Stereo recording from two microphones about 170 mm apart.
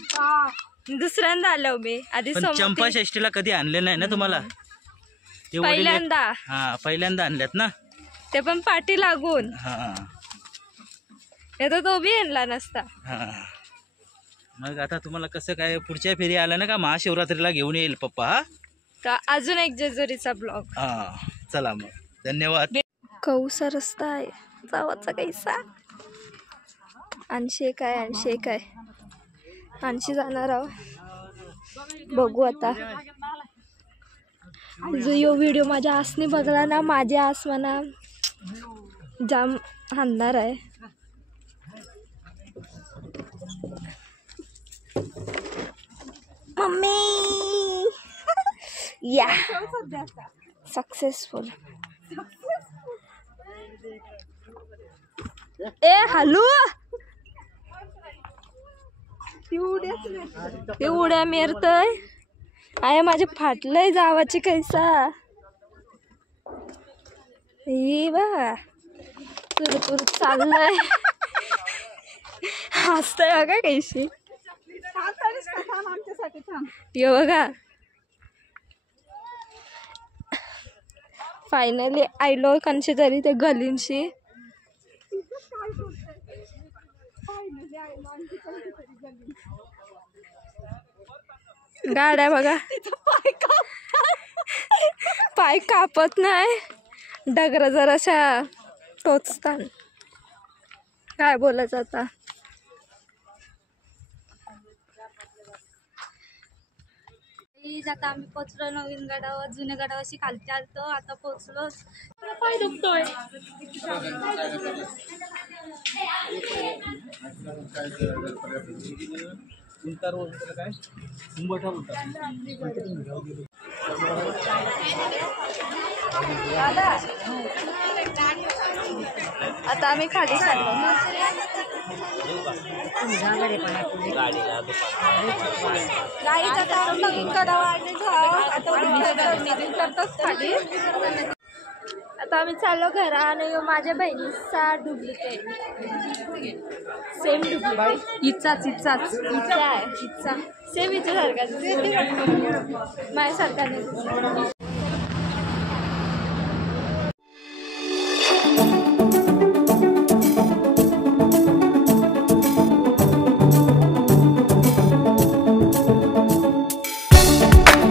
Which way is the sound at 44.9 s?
45° right (ahead or behind).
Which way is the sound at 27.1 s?
5° right (ahead or behind).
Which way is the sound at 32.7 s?
20° left (ahead or behind).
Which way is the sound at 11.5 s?
5° left (ahead or behind).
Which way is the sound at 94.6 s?
40° left (ahead or behind).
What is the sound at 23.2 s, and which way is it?
Speech, 5° left (ahead or behind).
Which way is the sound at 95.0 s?
20° left (ahead or behind).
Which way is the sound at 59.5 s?
Centre (ahead or behind).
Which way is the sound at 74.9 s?
10° right (ahead or behind).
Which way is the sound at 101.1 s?
5° right (ahead or behind).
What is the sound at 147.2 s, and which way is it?
Speech, 25° right (ahead or behind).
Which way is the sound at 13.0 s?
15° right (ahead or behind).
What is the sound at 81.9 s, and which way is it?
A woman's voice, 10° right (ahead or behind).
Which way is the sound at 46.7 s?
10° right (ahead or behind).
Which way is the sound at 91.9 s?
5° right (ahead or behind).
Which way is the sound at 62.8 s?
5° left (ahead or behind).